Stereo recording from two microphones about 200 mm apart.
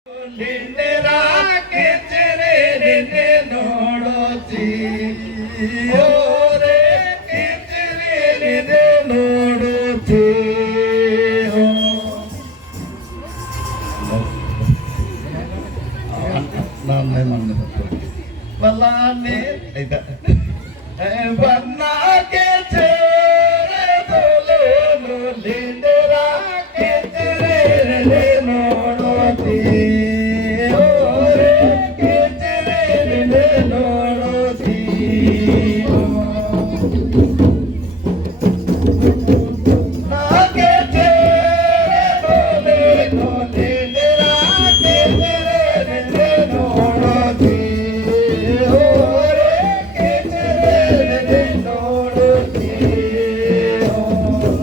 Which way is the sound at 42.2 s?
40° right (ahead or behind).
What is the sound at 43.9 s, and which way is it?
Music, 40° right (ahead or behind).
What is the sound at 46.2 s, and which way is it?
Music, 40° right (ahead or behind).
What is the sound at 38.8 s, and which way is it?
Music, 45° right (ahead or behind).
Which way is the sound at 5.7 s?
60° right (ahead or behind).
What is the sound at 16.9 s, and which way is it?
Music, 55° right (ahead or behind).